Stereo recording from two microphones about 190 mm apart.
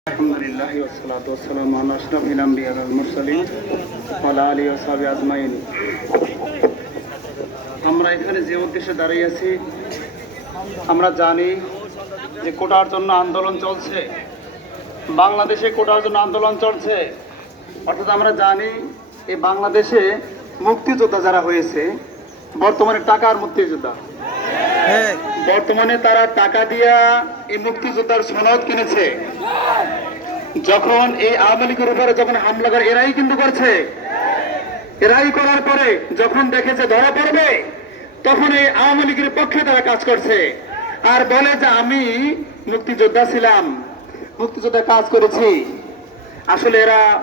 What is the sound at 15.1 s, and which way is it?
A man's voice, 30° left (ahead or behind).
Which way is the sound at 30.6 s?
45° left (ahead or behind).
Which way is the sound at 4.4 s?
70° left (ahead or behind).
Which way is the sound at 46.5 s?
60° left (ahead or behind).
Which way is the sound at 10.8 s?
65° left (ahead or behind).